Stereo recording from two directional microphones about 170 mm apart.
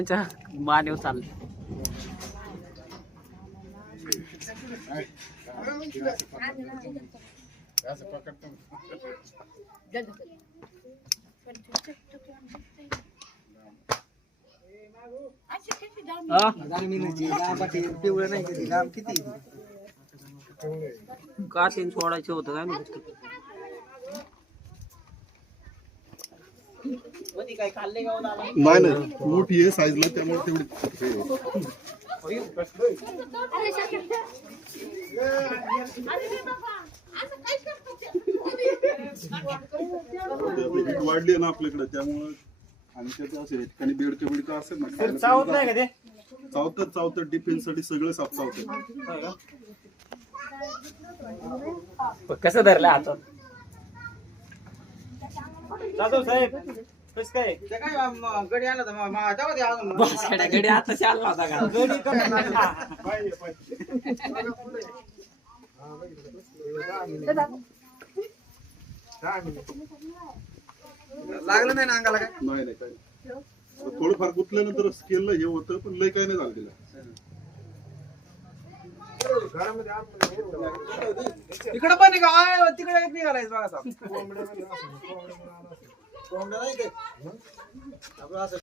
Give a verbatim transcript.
मानेव चालले पिवळं नाही किती लांब किती का तीन सोडायचं होतं काय नाही मोठी आहे साईजला त्यामुळे तेवढी वाढली ना आपल्याकडे त्यामुळे आणि त्याचं असे ठिकाणी बेडच्या वेळी का असेल ना चावत नाही का ते चावतात चावतात डिफेन्स साठी सगळे साप चावतात कसं धरलं हातात जाधव साहेब कसं काय ते काय गडी आला होता मग जाऊ दे अजून बस गडी आताच आला होता का गडी पाहिजे लागलं नाही ना अंगाला काय नाही नाही काय थोडंफार गुतल्यानंतर स्केलला हे होतं पण लय काय नाही झालं तिला इकडे पण निघा तिकडे एक निघालाय बघा साहेब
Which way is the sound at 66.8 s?
10° left (ahead or behind).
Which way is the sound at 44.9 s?
20° left (ahead or behind).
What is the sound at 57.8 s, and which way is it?
A child's voice, 10° left (ahead or behind).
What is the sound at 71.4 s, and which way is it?
A man's voice, 10° left (ahead or behind).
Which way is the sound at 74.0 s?
25° left (ahead or behind).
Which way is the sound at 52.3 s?
20° left (ahead or behind).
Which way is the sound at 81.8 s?
10° left (ahead or behind).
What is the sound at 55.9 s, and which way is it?
Speech, 25° left (ahead or behind).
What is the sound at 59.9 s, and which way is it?
Speech, 30° left (ahead or behind).